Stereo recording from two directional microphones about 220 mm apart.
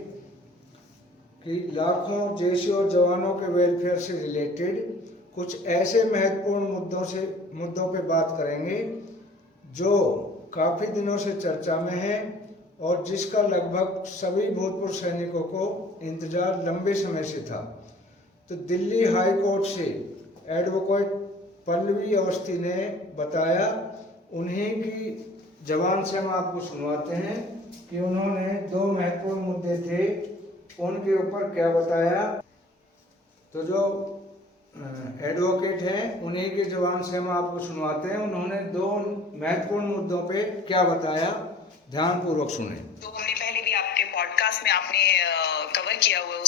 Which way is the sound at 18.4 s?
30° left (ahead or behind).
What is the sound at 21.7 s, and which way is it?
Speech, 30° left (ahead or behind).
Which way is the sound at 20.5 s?
30° left (ahead or behind).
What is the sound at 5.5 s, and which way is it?
Speech, 35° left (ahead or behind).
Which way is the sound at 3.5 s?
30° left (ahead or behind).